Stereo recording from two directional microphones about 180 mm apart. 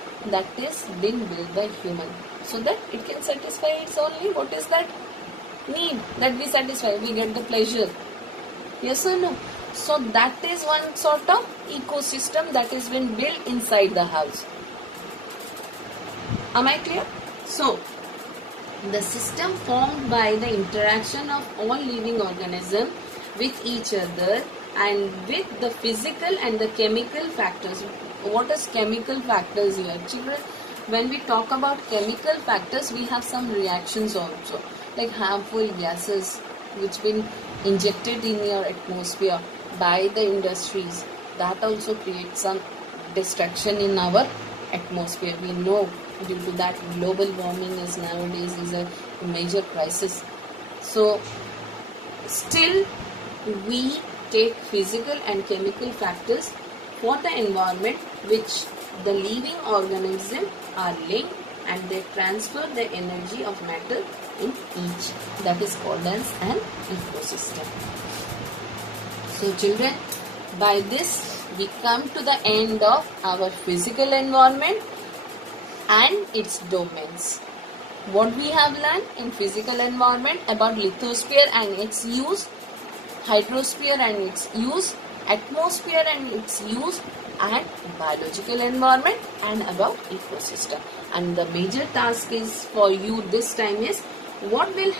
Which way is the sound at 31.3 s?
25° right (ahead or behind).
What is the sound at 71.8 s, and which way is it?
A woman's voice, 25° right (ahead or behind).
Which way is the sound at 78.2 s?
25° right (ahead or behind).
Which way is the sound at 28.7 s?
25° right (ahead or behind).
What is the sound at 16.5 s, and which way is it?
A woman's voice, 25° right (ahead or behind).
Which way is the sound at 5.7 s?
25° right (ahead or behind).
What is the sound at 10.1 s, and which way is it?
A woman's voice, 25° right (ahead or behind).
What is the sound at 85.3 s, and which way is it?
A woman's voice, 25° right (ahead or behind).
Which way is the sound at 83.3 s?
25° right (ahead or behind).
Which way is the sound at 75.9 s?
25° right (ahead or behind).